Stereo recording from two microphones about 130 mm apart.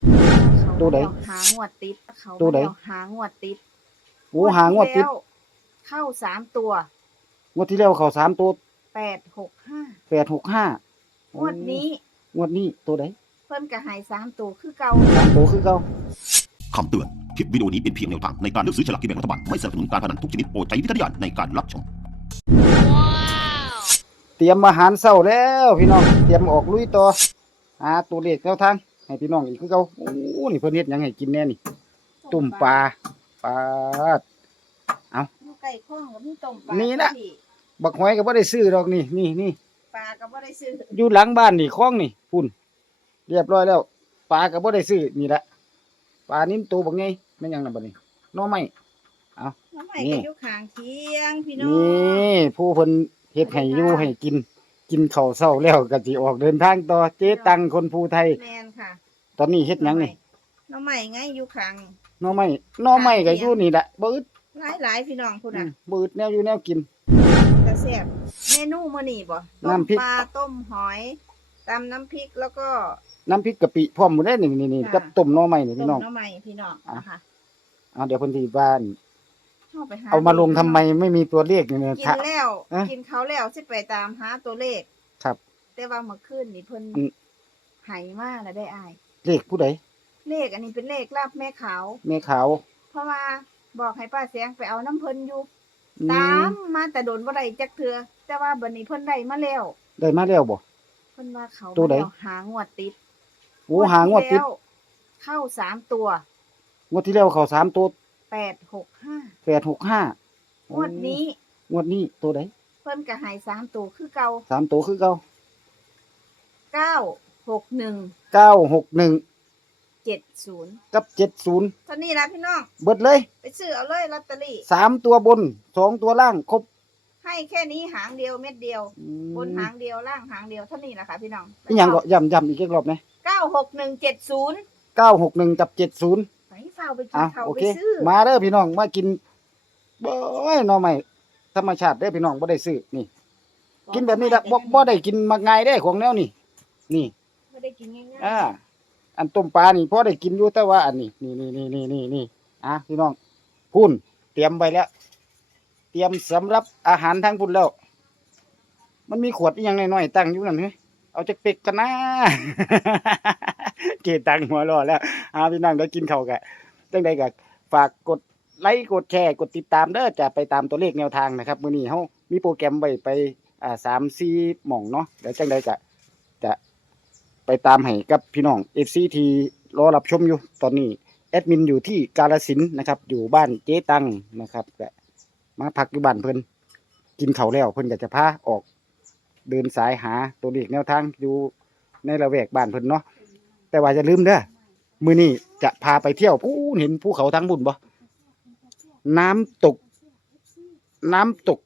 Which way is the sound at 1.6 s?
25° right (ahead or behind).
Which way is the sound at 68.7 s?
20° right (ahead or behind).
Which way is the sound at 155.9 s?
10° right (ahead or behind).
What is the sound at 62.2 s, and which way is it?
Speech, 15° right (ahead or behind).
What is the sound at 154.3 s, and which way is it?
Speech, 15° right (ahead or behind).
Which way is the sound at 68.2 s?
Centre (ahead or behind).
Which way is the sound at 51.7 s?
20° right (ahead or behind).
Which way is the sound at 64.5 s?
90° right.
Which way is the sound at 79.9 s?
20° right (ahead or behind).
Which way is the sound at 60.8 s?
90° right.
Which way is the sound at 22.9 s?
Centre (ahead or behind).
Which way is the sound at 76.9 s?
25° right (ahead or behind).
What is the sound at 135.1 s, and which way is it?
Speech, 20° right (ahead or behind).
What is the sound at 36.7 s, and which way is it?
Speech, 5° right (ahead or behind).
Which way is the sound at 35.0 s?
15° right (ahead or behind).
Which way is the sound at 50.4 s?
85° right.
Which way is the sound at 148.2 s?
Centre (ahead or behind).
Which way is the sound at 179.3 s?
15° right (ahead or behind).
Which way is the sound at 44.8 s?
5° right (ahead or behind).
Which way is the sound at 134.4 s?
15° right (ahead or behind).